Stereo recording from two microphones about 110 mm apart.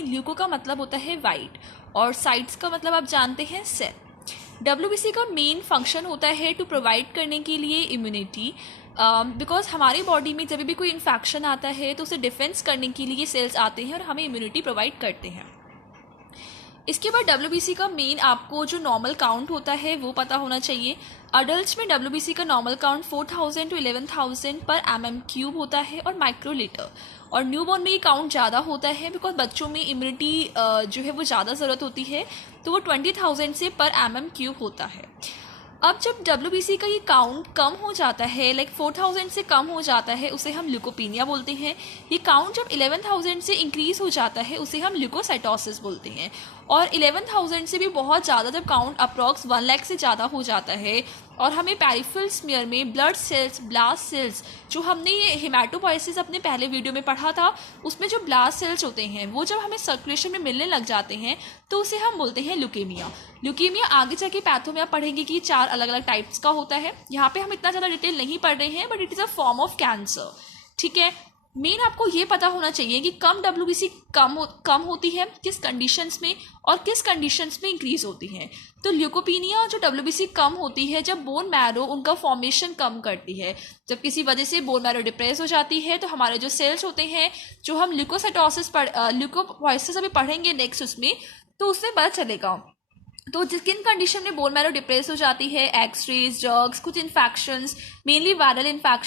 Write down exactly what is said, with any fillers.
Leuco का मतलब होता है वाइट और साइट्स का मतलब आप जानते हैं सेल। डब्ल्यू बी सी का मेन फंक्शन होता है टू प्रोवाइड करने के लिए इम्यूनिटी, बिकॉज uh, हमारी बॉडी में जब भी कोई इन्फेक्शन आता है तो उसे डिफेंस करने के लिए सेल्स आते हैं और हमें इम्यूनिटी प्रोवाइड करते हैं। इसके बाद डब्ल्यू बी सी का मेन आपको जो नॉर्मल काउंट होता है वो पता होना चाहिए। अडल्ट्स में डब्ल्यू बी सी का normal count four thousand to eleven thousand पर एम एम क्यूब होता है और माइक्रोलीटर, और न्यूबॉर्न में ये काउंट ज़्यादा होता है बिकॉज बच्चों में इम्यूनिटी जो है वो ज़्यादा ज़रूरत होती है, तो वो ट्वेंटी थाउजेंड से पर एम एम क्यूब होता है। अब जब डब्ल्यू बी सी का ये काउंट कम हो जाता है, लाइक फोर थाउजेंड से कम हो जाता है, उसे हम ल्यूकोपीनिया बोलते हैं। ये काउंट जब इलेवन थाउजेंड से इंक्रीज़ हो जाता है उसे हम ल्यूकोसाइटोसिस बोलते हैं। और इलेवन थाउजेंड से भी बहुत ज़्यादा जब काउंट अप्रॉक्स वन लाख से ज़्यादा हो जाता है और हमें पेरिफेरल स्मीयर में ब्लड सेल्स, ब्लास्ट सेल्स, जो हमने ये हेमाटोपोइसिस अपने पहले वीडियो में पढ़ा था, उसमें जो ब्लास्ट सेल्स होते हैं वो जब हमें सर्कुलेशन में मिलने लग जाते हैं तो उसे हम बोलते हैं ल्यूकेमिया। ल्यूकेमिया आगे जाके पैथो में आप पढ़ेंगे कि चार अलग अलग टाइप्स का होता है। यहाँ पे हम इतना ज़्यादा डिटेल नहीं पढ़ रहे हैं, but it is a form of cancer. ठीक है, मेन आपको ये पता होना चाहिए कि कम डब्ल्यू बी सी कम हो, कम होती है किस कंडीशंस में और किस कंडीशंस में इंक्रीज होती है। तो ल्यूकोपीनिया जो डब्ल्यू बी सी कम होती है जब बोन मैरो उनका फॉर्मेशन कम करती है, जब किसी वजह से बोन मैरो डिप्रेस हो जाती है तो हमारे जो सेल्स होते हैं जो हम ल्यूकोसाइटोसिस पढ़ ल्यूकोपोइसिस अभी पढ़ेंगे नेक्स्ट उसमें, तो उससे पता चलेगा। तो जिन कंडीशन में बोन मैरो डिप्रेस हो जाती है, एक्सरेज, ड्रग्स, कुछ इन्फेक्शंस, मेनली वायरल इन्फेक्शन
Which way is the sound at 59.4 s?
40° left (ahead or behind).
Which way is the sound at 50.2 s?
35° left (ahead or behind).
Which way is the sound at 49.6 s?
50° left (ahead or behind).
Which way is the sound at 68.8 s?
45° left (ahead or behind).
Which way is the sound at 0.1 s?
40° left (ahead or behind).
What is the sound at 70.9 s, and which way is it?
A woman's voice, 35° left (ahead or behind).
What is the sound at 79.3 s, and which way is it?
A woman's voice, 35° left (ahead or behind).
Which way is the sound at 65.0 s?
40° left (ahead or behind).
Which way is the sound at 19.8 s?
35° left (ahead or behind).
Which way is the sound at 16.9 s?
40° left (ahead or behind).